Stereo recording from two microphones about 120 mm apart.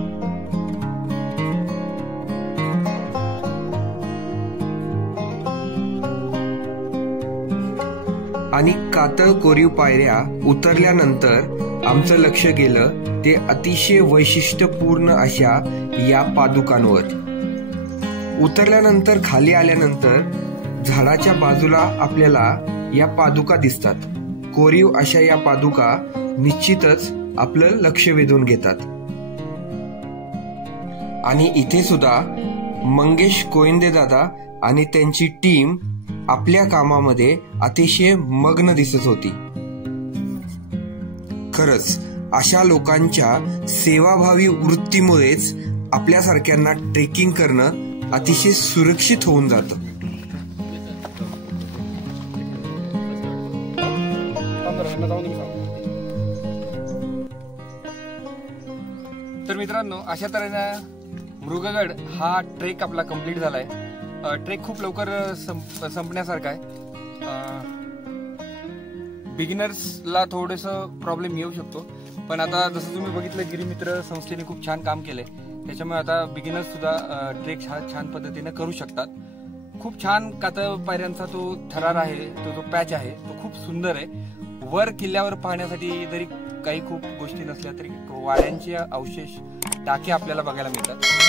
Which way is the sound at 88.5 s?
15° right (ahead or behind).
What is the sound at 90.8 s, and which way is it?
Speech, centre (ahead or behind).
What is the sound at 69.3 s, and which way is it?
Speech, 15° left (ahead or behind).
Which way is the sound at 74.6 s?
15° right (ahead or behind).